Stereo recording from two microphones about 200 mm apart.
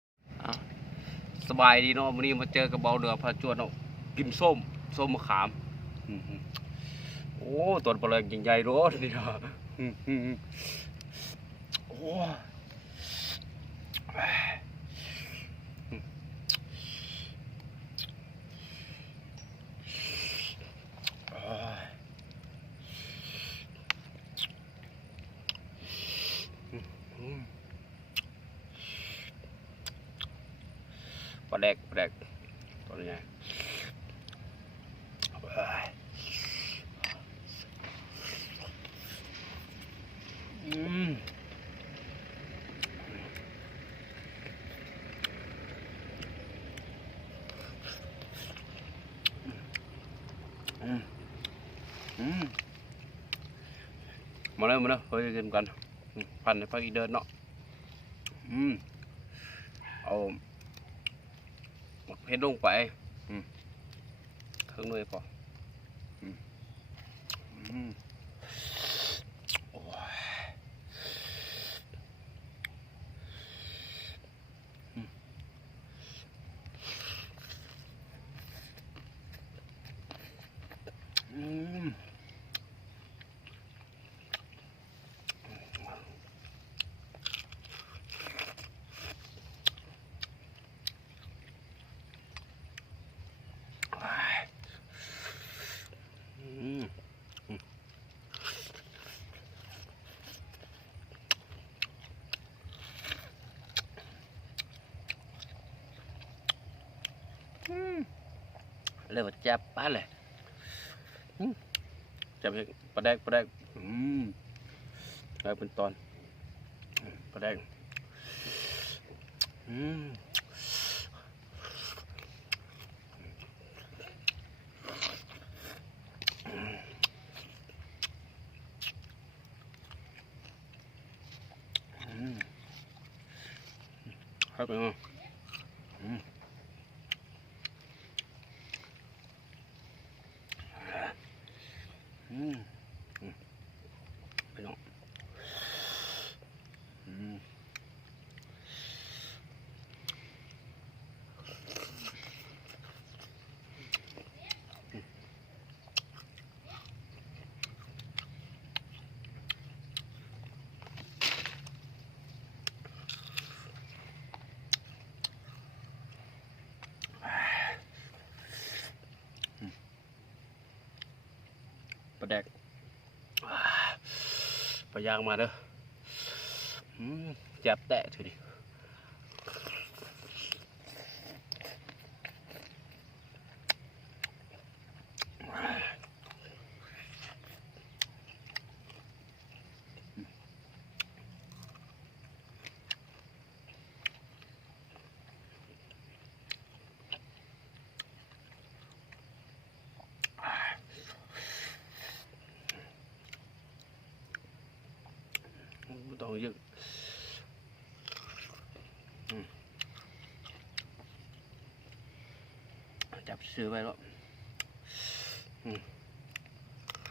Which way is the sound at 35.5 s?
5° right (ahead or behind).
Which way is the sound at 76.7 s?
10° right (ahead or behind).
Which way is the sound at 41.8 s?
45° right (ahead or behind).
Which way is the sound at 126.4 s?
10° right (ahead or behind).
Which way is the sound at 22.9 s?
10° right (ahead or behind).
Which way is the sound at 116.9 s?
10° right (ahead or behind).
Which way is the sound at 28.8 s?
5° right (ahead or behind).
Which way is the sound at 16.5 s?
5° right (ahead or behind).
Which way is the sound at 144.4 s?
10° right (ahead or behind).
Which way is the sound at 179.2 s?
10° right (ahead or behind).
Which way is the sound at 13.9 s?
10° right (ahead or behind).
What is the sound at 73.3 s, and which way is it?
Snort, 10° right (ahead or behind).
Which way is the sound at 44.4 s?
55° right (ahead or behind).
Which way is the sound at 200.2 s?
10° right (ahead or behind).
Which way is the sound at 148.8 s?
10° right (ahead or behind).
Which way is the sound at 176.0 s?
10° right (ahead or behind).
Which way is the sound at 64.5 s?
15° right (ahead or behind).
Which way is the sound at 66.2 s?
5° right (ahead or behind).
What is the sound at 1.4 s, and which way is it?
Speech, 5° right (ahead or behind).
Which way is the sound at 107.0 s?
10° right (ahead or behind).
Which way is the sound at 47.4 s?
10° right (ahead or behind).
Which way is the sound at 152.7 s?
10° right (ahead or behind).